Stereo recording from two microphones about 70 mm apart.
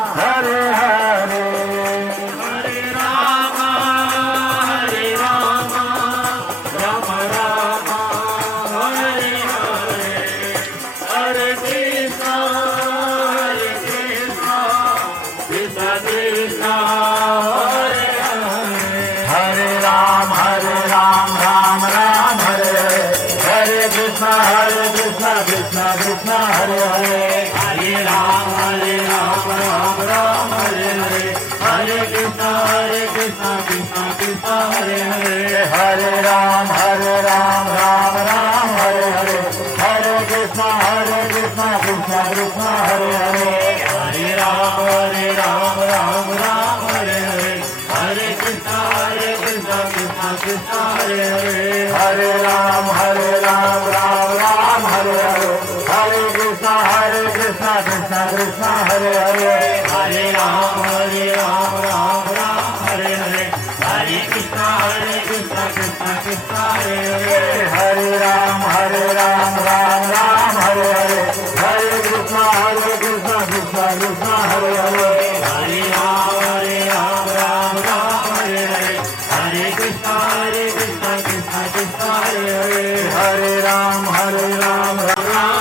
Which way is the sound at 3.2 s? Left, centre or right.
Centre.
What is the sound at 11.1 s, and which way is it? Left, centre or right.
Music, centre.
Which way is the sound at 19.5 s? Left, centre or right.
Centre.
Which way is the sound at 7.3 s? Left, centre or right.
Centre.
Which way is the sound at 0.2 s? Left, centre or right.
Centre.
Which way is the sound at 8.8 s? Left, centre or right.
Centre.